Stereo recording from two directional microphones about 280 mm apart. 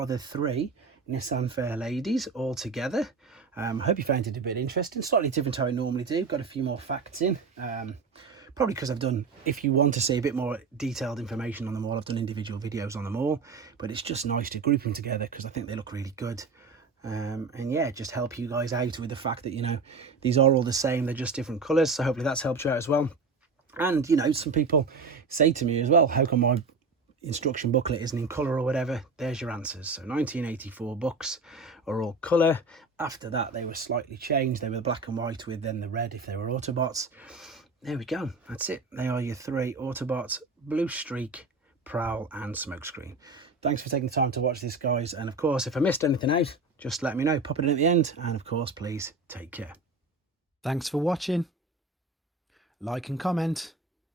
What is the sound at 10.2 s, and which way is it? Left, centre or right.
Speech, centre.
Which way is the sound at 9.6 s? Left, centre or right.
Right.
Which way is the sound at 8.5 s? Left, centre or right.
Centre.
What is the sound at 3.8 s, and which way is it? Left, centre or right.
Speech, right.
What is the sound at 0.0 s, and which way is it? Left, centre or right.
Speech, centre.